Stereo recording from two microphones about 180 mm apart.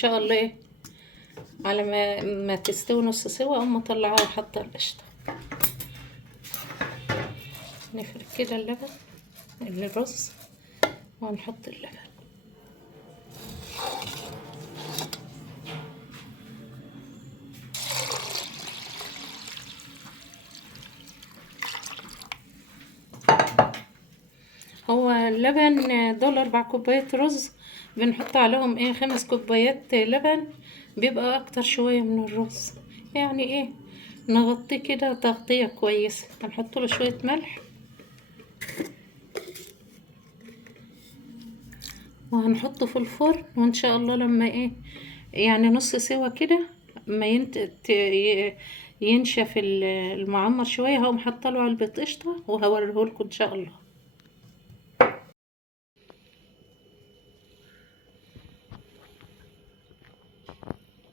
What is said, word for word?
ان شاء الله ايه على ما ما تستوي نص سوا اقوم اطلعها واحط القشطه. نفرك كده اللبن الرز ونحط اللبن. هو اللبن دول اربع كوبايات رز بنحط عليهم ايه خمس كوبايات لبن، بيبقى اكتر شويه من الرز. يعني ايه نغطيه كده تغطيه كويسه. هنحط له شويه ملح وهنحطه في الفرن، وان شاء الله لما ايه يعني نص سوا كده ما ينت ينشف المعمر شويه هقوم حاطه له علبه قشطه وهوريه لكم ان شاء الله.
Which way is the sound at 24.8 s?
75° left (ahead or behind).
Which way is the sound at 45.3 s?
50° left (ahead or behind).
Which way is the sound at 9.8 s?
45° left (ahead or behind).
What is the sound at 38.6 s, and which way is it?
Printer, 70° left (ahead or behind).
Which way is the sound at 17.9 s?
25° left (ahead or behind).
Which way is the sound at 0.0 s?
60° left (ahead or behind).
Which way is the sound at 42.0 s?
75° left (ahead or behind).